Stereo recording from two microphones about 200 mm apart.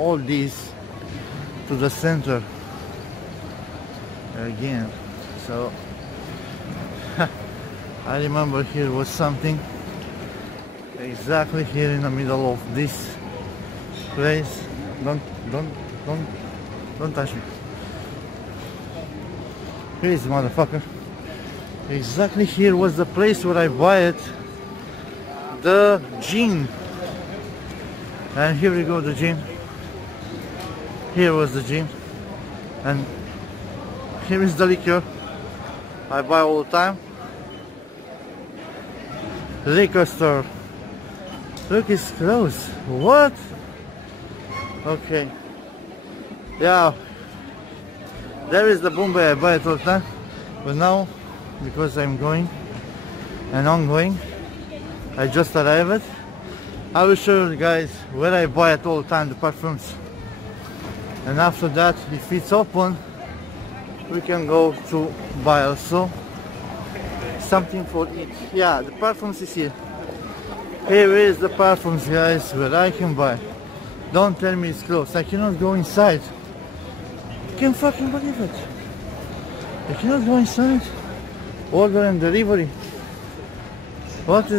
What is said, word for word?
all this to the center again. So I remember here was something exactly here in the middle of this place. Don't don't don't don't touch me. Crazy motherfucker. Exactly here was the place where I bought the gin. And here we go, the gin. Here was the gin. And here is the liquor I buy all the time. Liquor store. Look, it's closed. What? Okay. Yeah. There is the Bombay I buy it all the time. But now, because I'm going and ongoing, I just arrived. I will show you guys where I buy it all the time, the perfumes. And after that, if it's open, we can go to buy also something for it. Yeah, the perfumes is here. Here is the perfumes, guys, where I can buy. Don't tell me it's closed. I cannot go inside. You can fucking believe it. I cannot go inside. Order and delivery. What is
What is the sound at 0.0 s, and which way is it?
Speech, 25° left (ahead or behind).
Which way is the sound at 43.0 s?
15° left (ahead or behind).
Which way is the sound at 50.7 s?
25° left (ahead or behind).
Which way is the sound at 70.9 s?
5° left (ahead or behind).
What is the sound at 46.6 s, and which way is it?
Speech, 20° left (ahead or behind).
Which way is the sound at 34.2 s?
5° left (ahead or behind).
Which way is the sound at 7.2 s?
10° left (ahead or behind).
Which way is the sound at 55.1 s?
15° left (ahead or behind).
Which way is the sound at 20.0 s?
15° left (ahead or behind).